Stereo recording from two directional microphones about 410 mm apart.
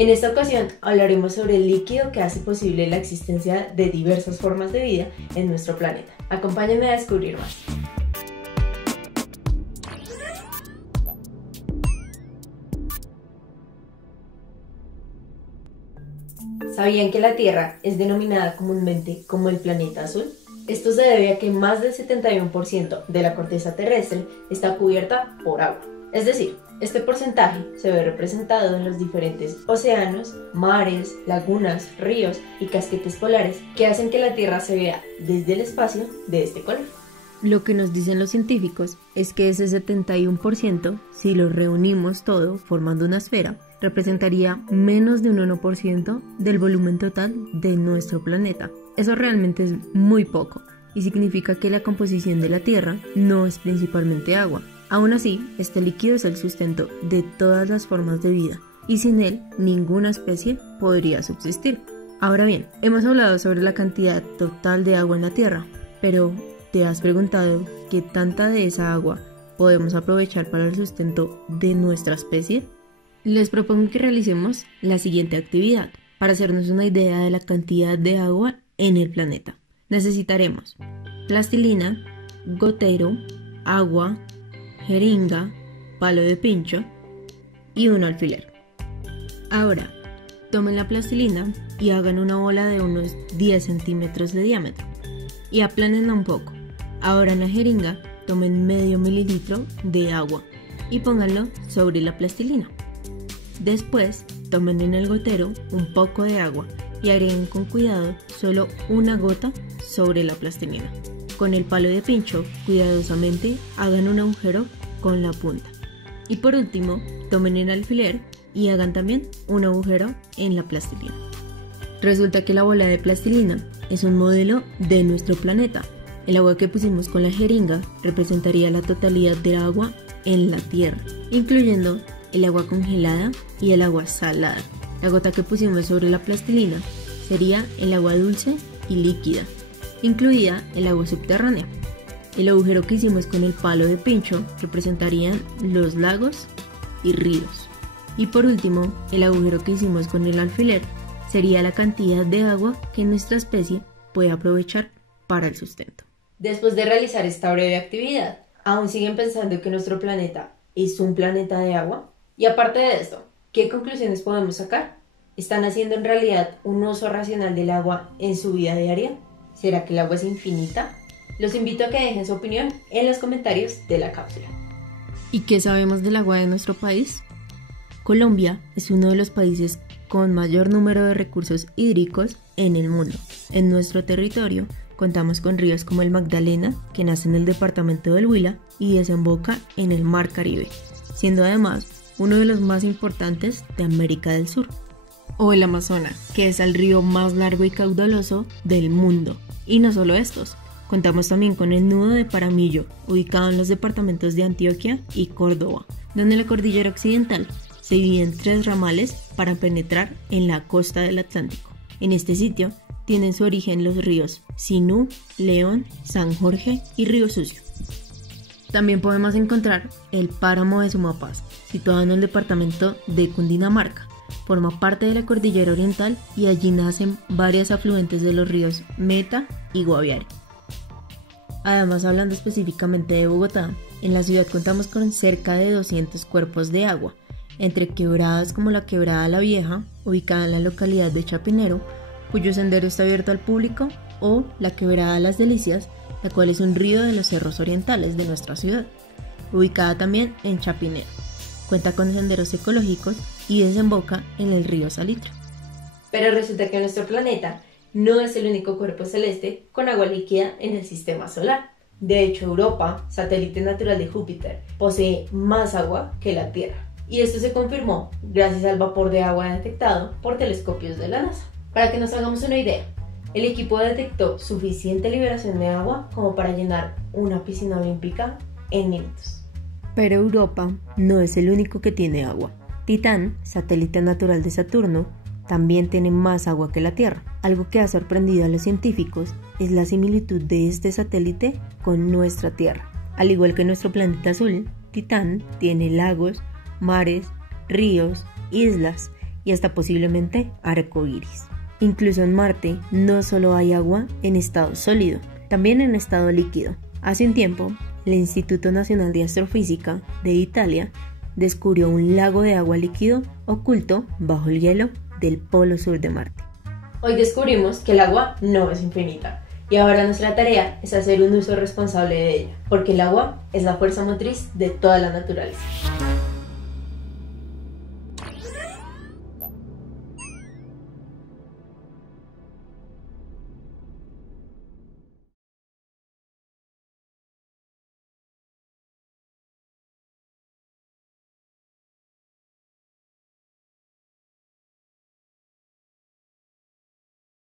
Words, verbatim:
En esta ocasión hablaremos sobre el líquido que hace posible la existencia de diversas formas de vida en nuestro planeta. Acompáñenme a descubrir más. ¿Sabían que la Tierra es denominada comúnmente como el planeta azul? Esto se debe a que más del setenta y uno por ciento de la corteza terrestre está cubierta por agua. Es decir, este porcentaje se ve representado en los diferentes océanos, mares, lagunas, ríos y casquetes polares que hacen que la Tierra se vea desde el espacio de este color. Lo que nos dicen los científicos es que ese setenta y uno por ciento, si lo reunimos todo formando una esfera, representaría menos de un uno por ciento del volumen total de nuestro planeta. Eso realmente es muy poco y significa que la composición de la Tierra no es principalmente agua. Aún así, este líquido es el sustento de todas las formas de vida y sin él ninguna especie podría subsistir. Ahora bien, hemos hablado sobre la cantidad total de agua en la Tierra, pero ¿te has preguntado qué tanta de esa agua podemos aprovechar para el sustento de nuestra especie? Les propongo que realicemos la siguiente actividad para hacernos una idea de la cantidad de agua en el planeta. Necesitaremos plastilina, gotero, agua, jeringa, palo de pincho y un alfiler. Ahora, tomen la plastilina y hagan una bola de unos diez centímetros de diámetro y aplánenla un poco. Ahora en la jeringa tomen medio mililitro de agua y pónganlo sobre la plastilina. Después tomen en el gotero un poco de agua y agreguen con cuidado solo una gota sobre la plastilina. Con el palo de pincho, cuidadosamente hagan un agujero con la punta. Y por último, tomen el alfiler y hagan también un agujero en la plastilina. Resulta que la bola de plastilina es un modelo de nuestro planeta. El agua que pusimos con la jeringa representaría la totalidad del agua en la Tierra, incluyendo el agua congelada y el agua salada. La gota que pusimos sobre la plastilina sería el agua dulce y líquida, incluida el agua subterránea. El agujero que hicimos con el palo de pincho representarían los lagos y ríos. Y por último, el agujero que hicimos con el alfiler sería la cantidad de agua que nuestra especie puede aprovechar para el sustento. Después de realizar esta breve actividad, ¿aún siguen pensando que nuestro planeta es un planeta de agua? Y aparte de esto, ¿qué conclusiones podemos sacar? ¿Están haciendo en realidad un uso racional del agua en su vida diaria? ¿Será que el agua es infinita? Los invito a que dejen su opinión en los comentarios de la cápsula. ¿Y qué sabemos del agua de nuestro país? Colombia es uno de los países con mayor número de recursos hídricos en el mundo. En nuestro territorio contamos con ríos como el Magdalena, que nace en el departamento del Huila y desemboca en el Mar Caribe, siendo además uno de los más importantes de América del Sur. O el Amazonas, que es el río más largo y caudaloso del mundo. Y no solo estos, contamos también con el nudo de Paramillo, ubicado en los departamentos de Antioquia y Córdoba, donde la cordillera occidental se divide en tres ramales para penetrar en la costa del Atlántico. En este sitio tienen su origen los ríos Sinú, León, San Jorge y Río Sucio. También podemos encontrar el páramo de Sumapaz, situado en el departamento de Cundinamarca. Forma parte de la cordillera oriental y allí nacen varias afluentes de los ríos Meta y Guaviare. Además, hablando específicamente de Bogotá, en la ciudad contamos con cerca de doscientos cuerpos de agua, entre quebradas como la Quebrada La Vieja, ubicada en la localidad de Chapinero, cuyo sendero está abierto al público, o la Quebrada Las Delicias, la cual es un río de los cerros orientales de nuestra ciudad, ubicada también en Chapinero. Cuenta con senderos ecológicos y desemboca en el río Salitre. Pero resulta que nuestro planeta no es el único cuerpo celeste con agua líquida en el sistema solar. De hecho, Europa, satélite natural de Júpiter, posee más agua que la Tierra. Y esto se confirmó gracias al vapor de agua detectado por telescopios de la NASA. Para que nos hagamos una idea, el equipo detectó suficiente liberación de agua como para llenar una piscina olímpica en minutos. Pero Europa no es el único que tiene agua. Titán, satélite natural de Saturno, también tiene más agua que la Tierra. Algo que ha sorprendido a los científicos es la similitud de este satélite con nuestra Tierra. Al igual que nuestro planeta azul, Titán tiene lagos, mares, ríos, islas y hasta posiblemente arcoíris. Incluso en Marte no solo hay agua en estado sólido, también en estado líquido. Hace un tiempo, el Instituto Nacional de Astrofísica de Italia descubrió un lago de agua líquido oculto bajo el hielo del polo sur de Marte. Hoy descubrimos que el agua no es infinita y ahora nuestra tarea es hacer un uso responsable de ella, porque el agua es la fuerza motriz de toda la naturaleza.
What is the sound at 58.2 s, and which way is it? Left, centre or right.
Speech, centre.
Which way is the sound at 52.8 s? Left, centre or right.
Right.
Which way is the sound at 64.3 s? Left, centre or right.
Right.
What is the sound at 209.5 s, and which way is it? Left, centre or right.
Speech, right.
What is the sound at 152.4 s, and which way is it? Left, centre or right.
Speech, centre.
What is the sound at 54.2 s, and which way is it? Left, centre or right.
Speech, centre.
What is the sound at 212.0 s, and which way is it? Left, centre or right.
Speech, centre.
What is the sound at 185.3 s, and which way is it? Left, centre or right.
Speech, centre.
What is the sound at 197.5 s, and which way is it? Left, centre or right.
Speech, right.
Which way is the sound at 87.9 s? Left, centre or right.
Right.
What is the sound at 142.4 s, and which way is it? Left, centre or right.
Speech, centre.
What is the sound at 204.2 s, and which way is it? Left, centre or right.
Speech, centre.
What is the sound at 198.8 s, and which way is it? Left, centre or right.
Speech, right.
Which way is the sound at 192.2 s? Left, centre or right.
Right.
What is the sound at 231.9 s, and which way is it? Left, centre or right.
Speech, centre.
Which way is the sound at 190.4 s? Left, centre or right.
Right.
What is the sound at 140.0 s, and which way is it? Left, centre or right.
Speech, centre.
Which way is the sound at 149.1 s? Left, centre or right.
Centre.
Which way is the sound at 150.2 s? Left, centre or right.
Right.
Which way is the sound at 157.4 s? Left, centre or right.
Left.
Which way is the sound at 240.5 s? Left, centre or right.
Right.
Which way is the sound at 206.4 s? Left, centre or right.
Right.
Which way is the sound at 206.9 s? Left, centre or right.
Centre.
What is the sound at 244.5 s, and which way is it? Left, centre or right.
Speech, centre.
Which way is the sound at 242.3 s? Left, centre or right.
Centre.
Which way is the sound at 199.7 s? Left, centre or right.
Centre.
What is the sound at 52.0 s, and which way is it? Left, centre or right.
Speech, centre.